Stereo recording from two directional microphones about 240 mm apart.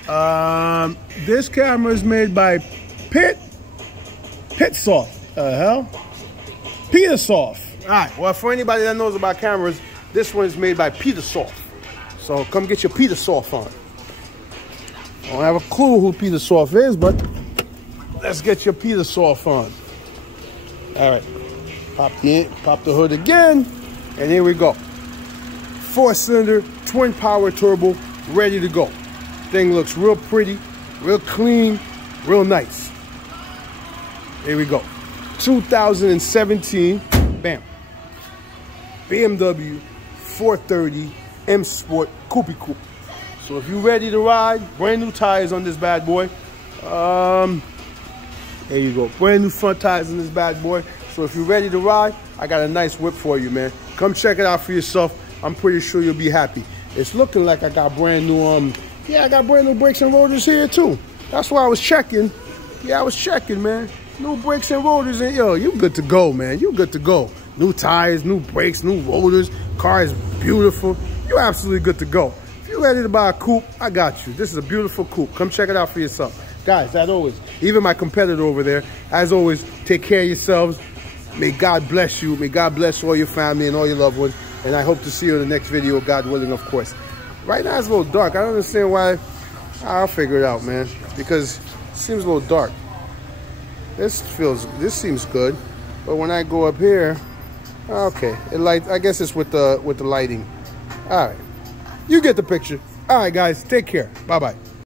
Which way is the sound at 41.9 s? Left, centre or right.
Centre.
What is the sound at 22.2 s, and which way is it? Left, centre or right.
Speech, left.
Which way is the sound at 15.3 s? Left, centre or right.
Centre.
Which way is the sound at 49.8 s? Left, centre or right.
Centre.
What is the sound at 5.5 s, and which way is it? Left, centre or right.
Speech, left.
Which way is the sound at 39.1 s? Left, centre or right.
Centre.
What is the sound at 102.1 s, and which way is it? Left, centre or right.
Speech, centre.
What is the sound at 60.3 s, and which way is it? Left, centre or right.
Speech, left.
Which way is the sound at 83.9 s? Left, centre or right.
Centre.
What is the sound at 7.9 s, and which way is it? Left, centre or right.
A man's voice, centre.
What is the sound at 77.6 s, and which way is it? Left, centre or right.
Speech, centre.